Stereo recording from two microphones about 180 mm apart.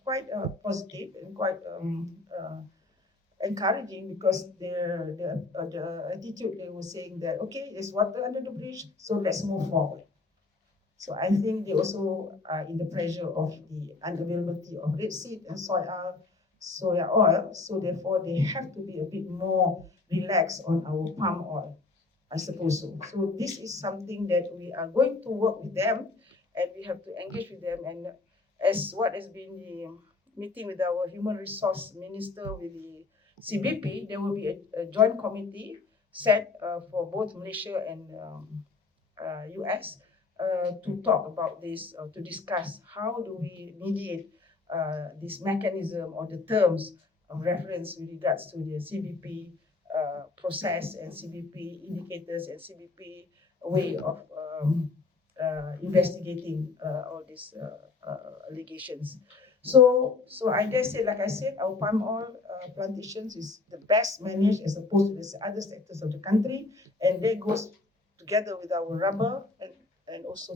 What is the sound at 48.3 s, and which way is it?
Speech, 30° right (ahead or behind).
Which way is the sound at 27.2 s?
10° right (ahead or behind).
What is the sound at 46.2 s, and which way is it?
Speech, 30° right (ahead or behind).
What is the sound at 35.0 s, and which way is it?
A woman's voice, 10° right (ahead or behind).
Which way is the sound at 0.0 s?
20° right (ahead or behind).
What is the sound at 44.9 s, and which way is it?
Speech, 30° right (ahead or behind).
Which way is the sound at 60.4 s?
15° right (ahead or behind).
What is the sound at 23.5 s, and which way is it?
A woman's voice, 20° right (ahead or behind).